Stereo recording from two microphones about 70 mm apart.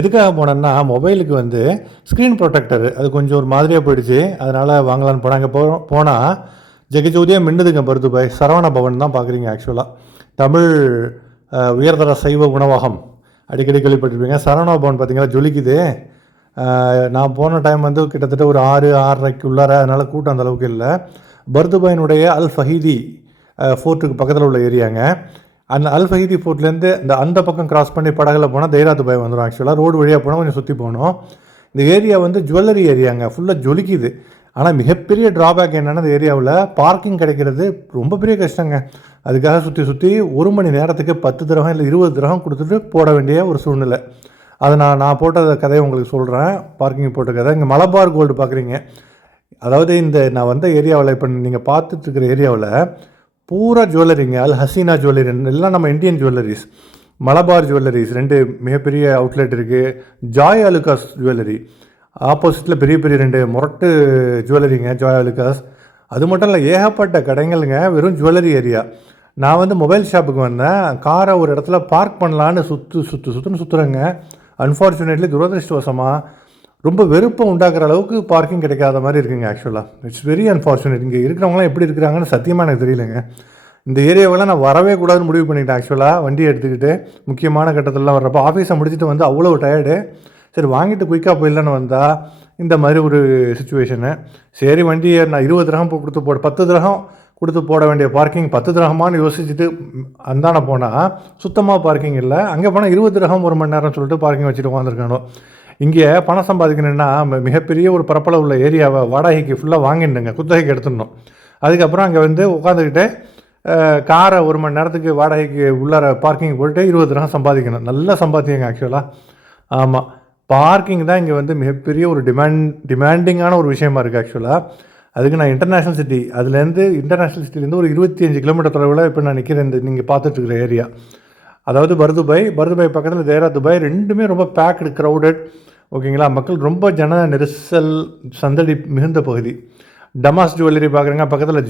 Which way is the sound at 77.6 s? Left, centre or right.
Right.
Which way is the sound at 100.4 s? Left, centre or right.
Centre.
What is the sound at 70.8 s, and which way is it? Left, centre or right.
A man's voice, right.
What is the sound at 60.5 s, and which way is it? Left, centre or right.
A man's voice, right.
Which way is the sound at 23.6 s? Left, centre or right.
Right.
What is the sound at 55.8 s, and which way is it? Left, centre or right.
A man's voice, right.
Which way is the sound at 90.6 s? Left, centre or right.
Right.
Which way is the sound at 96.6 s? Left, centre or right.
Right.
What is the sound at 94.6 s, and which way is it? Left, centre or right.
A man's voice, right.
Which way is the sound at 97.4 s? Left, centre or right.
Right.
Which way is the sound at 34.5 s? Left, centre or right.
Right.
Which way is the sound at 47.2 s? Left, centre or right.
Right.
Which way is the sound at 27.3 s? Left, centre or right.
Right.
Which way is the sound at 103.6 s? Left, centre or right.
Right.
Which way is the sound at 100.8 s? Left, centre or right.
Right.